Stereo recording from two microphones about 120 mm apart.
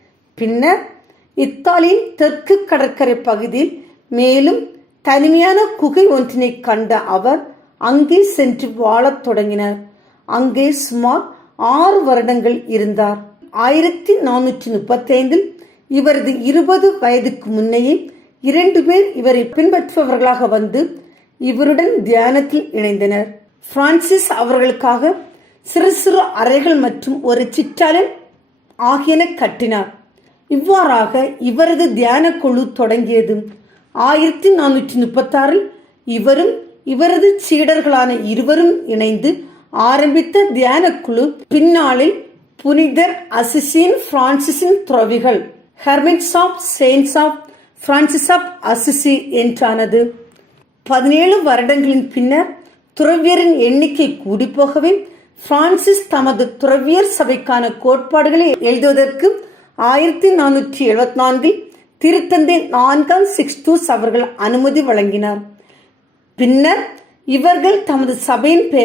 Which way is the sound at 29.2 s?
25° left (ahead or behind).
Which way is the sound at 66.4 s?
20° left (ahead or behind).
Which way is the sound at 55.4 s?
15° left (ahead or behind).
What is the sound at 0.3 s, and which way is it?
A woman's voice, 30° left (ahead or behind).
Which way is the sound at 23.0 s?
30° left (ahead or behind).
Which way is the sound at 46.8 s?
25° left (ahead or behind).